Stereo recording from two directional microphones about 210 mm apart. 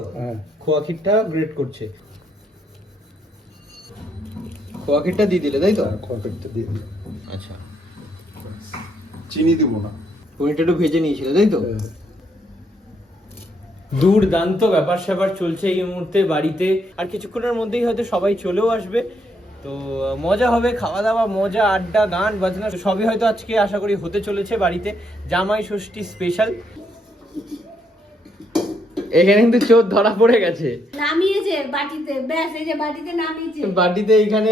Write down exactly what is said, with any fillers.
খোয়া ক্ষীরটা গ্রেট করছে, খোয়া ক্ষীরটা দিয়ে দিলে তাই তো? খোয়া ক্ষীরটা দিয়ে দিলে। আচ্ছা, চিনি দেবো না, পনিরটা একটু ভেজে নিয়েছিলে তাই তো? দুর্দান্ত ব্যাপার স্যাপার চলছে এই মুহূর্তে বাড়িতে, আর কিছুক্ষণের মধ্যেই হয়তো সবাই চলেও আসবে, তো মজা হবে, খাওয়া দাওয়া, মজা, আড্ডা, গান বাজনা সবই হয়তো আজকে আশা করি হতে চলেছে বাড়িতে, জামাই ষষ্ঠী স্পেশাল। এখানে কিন্তু চোর ধরা পড়ে গেছে, নামিয়েছে বাটিতে, ব্যাস এই যে বাটিতে নামিয়েছে, বাটিতে এখানে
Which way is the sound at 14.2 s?
10° left (ahead or behind).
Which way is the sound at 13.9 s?
Centre (ahead or behind).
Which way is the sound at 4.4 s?
10° left (ahead or behind).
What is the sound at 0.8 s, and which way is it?
Speech, 20° right (ahead or behind).